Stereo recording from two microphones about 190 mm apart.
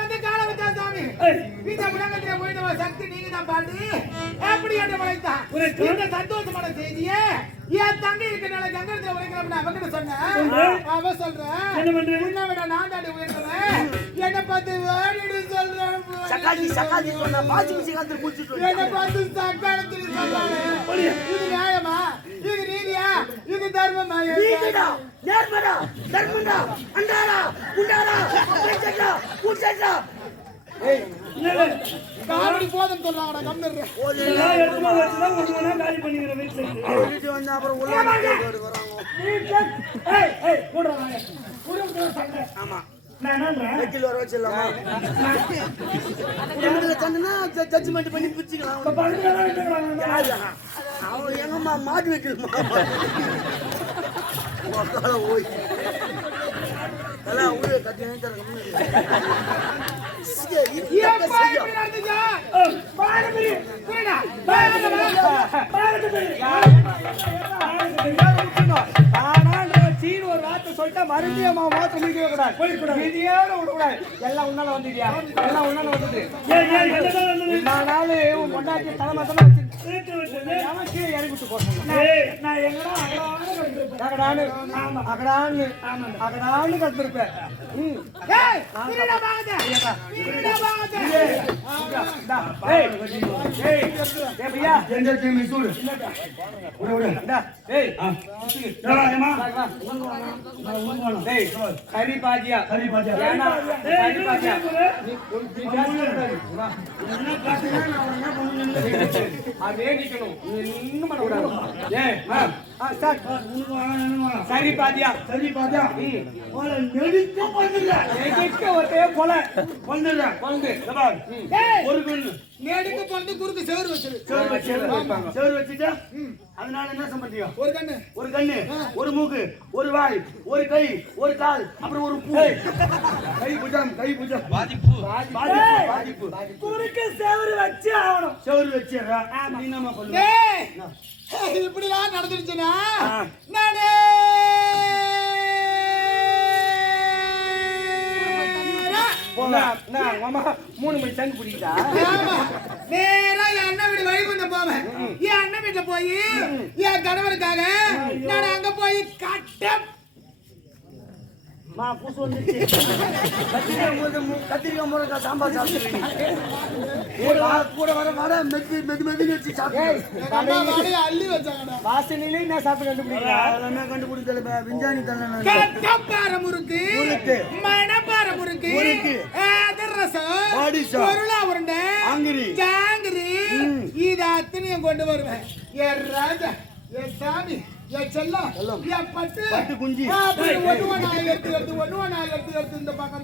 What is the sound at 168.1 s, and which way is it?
A man's voice, 15° left (ahead or behind).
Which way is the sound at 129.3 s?
5° left (ahead or behind).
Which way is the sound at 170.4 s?
5° left (ahead or behind).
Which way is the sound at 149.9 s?
15° right (ahead or behind).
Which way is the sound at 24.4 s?
15° left (ahead or behind).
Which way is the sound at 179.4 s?
5° left (ahead or behind).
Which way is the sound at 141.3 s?
5° left (ahead or behind).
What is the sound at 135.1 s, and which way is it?
A man's voice, 10° right (ahead or behind).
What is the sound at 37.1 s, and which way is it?
A man's voice, 15° left (ahead or behind).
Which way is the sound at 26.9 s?
15° left (ahead or behind).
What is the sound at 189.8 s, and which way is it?
Speech, 10° left (ahead or behind).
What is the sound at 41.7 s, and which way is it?
Speech, 10° right (ahead or behind).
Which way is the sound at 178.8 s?
15° left (ahead or behind).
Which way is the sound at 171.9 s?
15° right (ahead or behind).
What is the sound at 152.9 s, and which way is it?
A man's voice, 5° left (ahead or behind).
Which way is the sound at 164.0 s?
10° left (ahead or behind).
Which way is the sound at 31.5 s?
5° left (ahead or behind).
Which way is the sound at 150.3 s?
15° right (ahead or behind).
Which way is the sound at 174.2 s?
10° left (ahead or behind).